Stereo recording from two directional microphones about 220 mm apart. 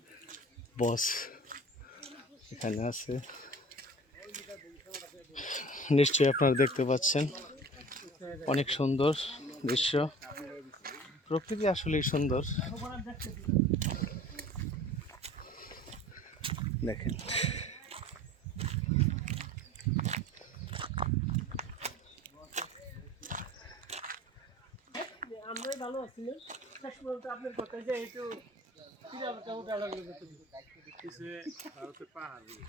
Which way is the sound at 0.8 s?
35° left (ahead or behind).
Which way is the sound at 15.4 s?
40° left (ahead or behind).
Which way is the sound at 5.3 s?
35° left (ahead or behind).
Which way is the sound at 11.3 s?
30° left (ahead or behind).